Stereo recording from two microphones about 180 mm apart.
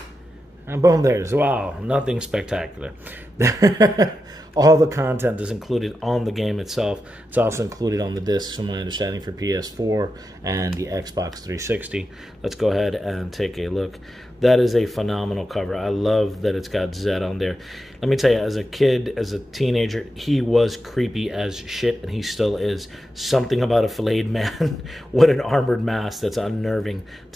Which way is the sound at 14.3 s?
Centre (ahead or behind).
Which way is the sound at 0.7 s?
15° right (ahead or behind).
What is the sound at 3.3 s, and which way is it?
Speech, 20° right (ahead or behind).